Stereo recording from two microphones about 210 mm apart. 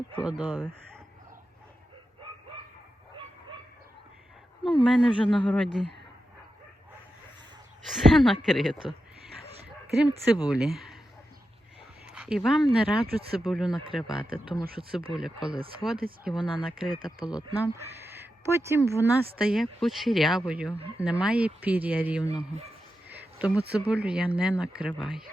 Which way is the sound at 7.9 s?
Centre (ahead or behind).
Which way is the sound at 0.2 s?
10° right (ahead or behind).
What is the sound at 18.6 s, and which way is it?
Speech, 15° right (ahead or behind).